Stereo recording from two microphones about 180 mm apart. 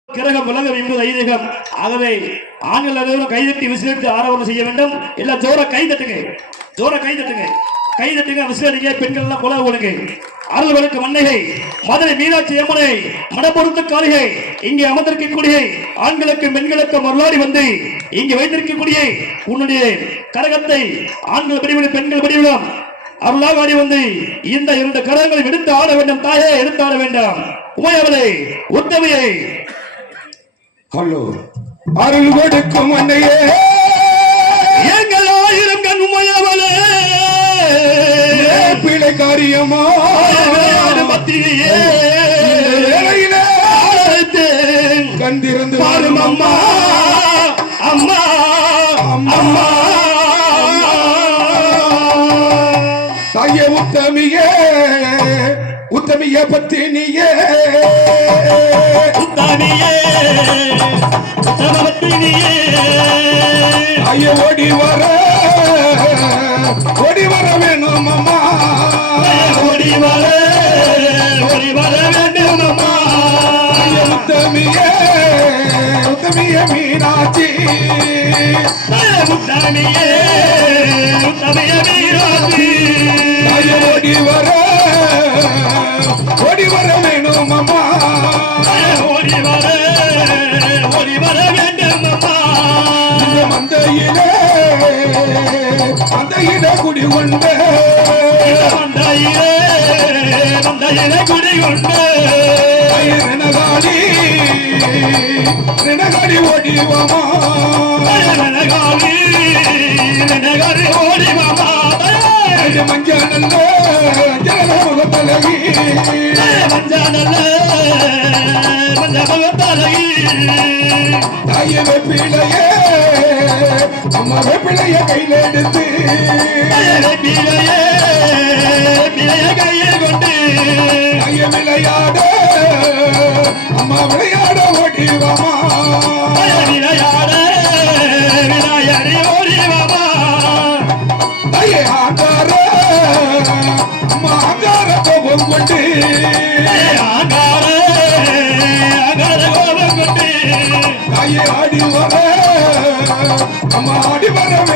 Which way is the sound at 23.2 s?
50° left (ahead or behind).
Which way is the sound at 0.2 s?
50° left (ahead or behind).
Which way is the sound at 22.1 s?
50° left (ahead or behind).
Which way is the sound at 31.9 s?
50° left (ahead or behind).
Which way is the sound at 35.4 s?
50° left (ahead or behind).